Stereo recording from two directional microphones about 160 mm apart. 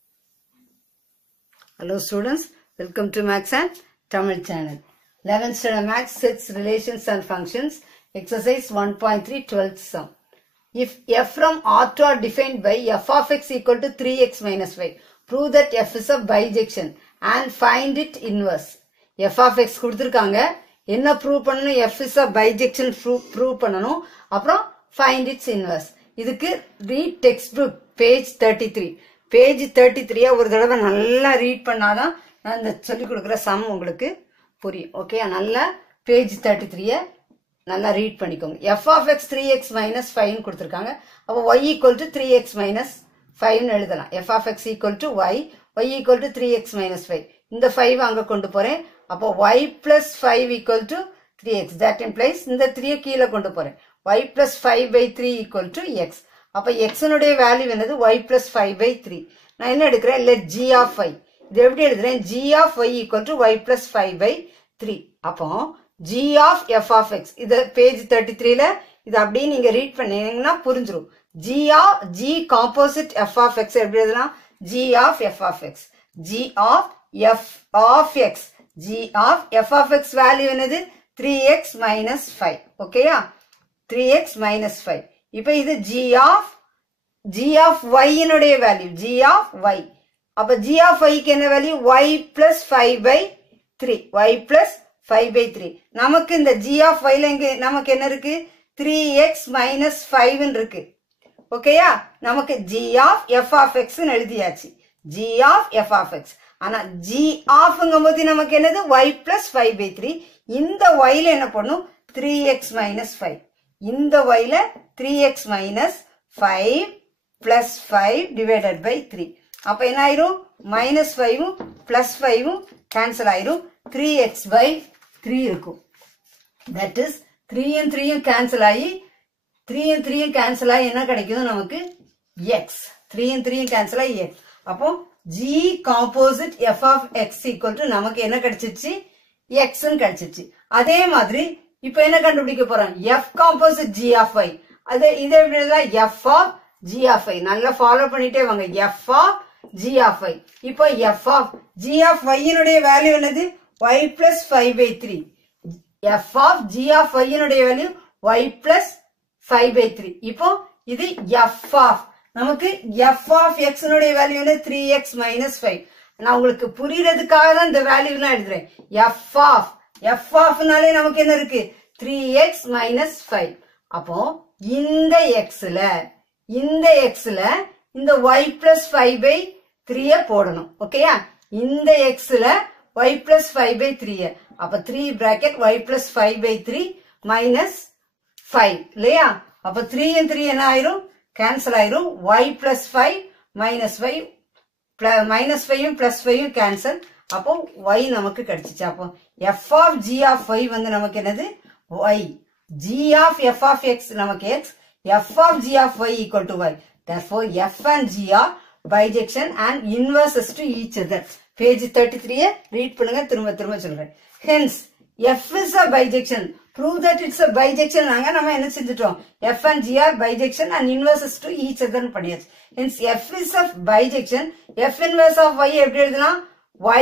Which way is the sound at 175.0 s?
10° right (ahead or behind).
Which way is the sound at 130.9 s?
10° right (ahead or behind).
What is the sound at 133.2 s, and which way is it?
Speech, 10° right (ahead or behind).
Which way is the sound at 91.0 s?
5° left (ahead or behind).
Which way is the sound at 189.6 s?
15° right (ahead or behind).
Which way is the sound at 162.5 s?
20° right (ahead or behind).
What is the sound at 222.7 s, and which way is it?
Speech, 10° right (ahead or behind).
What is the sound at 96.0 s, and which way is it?
A man's voice, 5° left (ahead or behind).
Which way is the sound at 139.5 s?
20° right (ahead or behind).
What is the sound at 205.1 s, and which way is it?
Speech, 15° right (ahead or behind).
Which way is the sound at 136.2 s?
15° right (ahead or behind).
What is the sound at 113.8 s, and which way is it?
A woman's voice, 5° left (ahead or behind).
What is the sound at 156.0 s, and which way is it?
A man's voice, 10° right (ahead or behind).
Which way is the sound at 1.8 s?
5° left (ahead or behind).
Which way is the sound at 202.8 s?
15° right (ahead or behind).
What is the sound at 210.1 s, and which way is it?
Speech, 15° right (ahead or behind).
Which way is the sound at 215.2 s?
10° right (ahead or behind).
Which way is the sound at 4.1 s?
Centre (ahead or behind).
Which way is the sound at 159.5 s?
10° right (ahead or behind).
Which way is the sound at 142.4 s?
15° right (ahead or behind).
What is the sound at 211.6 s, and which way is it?
Speech, 20° right (ahead or behind).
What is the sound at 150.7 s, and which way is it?
A man's voice, 15° right (ahead or behind).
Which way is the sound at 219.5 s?
10° right (ahead or behind).